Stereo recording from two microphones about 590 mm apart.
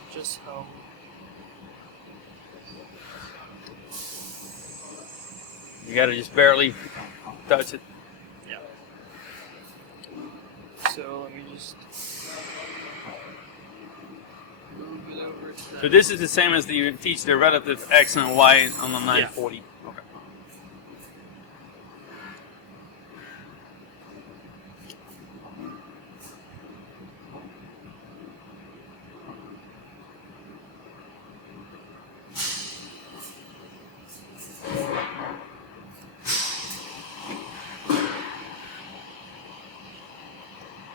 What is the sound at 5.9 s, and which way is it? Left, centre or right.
Speech, left.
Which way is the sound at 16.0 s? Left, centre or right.
Left.